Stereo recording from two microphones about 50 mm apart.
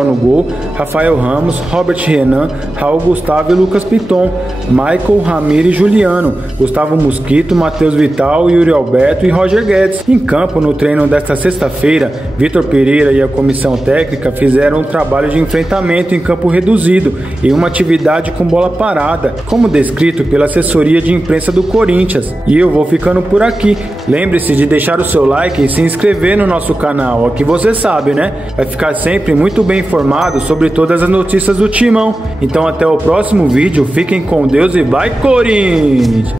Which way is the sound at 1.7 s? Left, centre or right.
Centre.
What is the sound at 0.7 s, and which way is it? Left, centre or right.
Speech, right.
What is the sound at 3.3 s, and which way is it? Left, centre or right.
Speech, centre.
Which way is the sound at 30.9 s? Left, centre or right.
Right.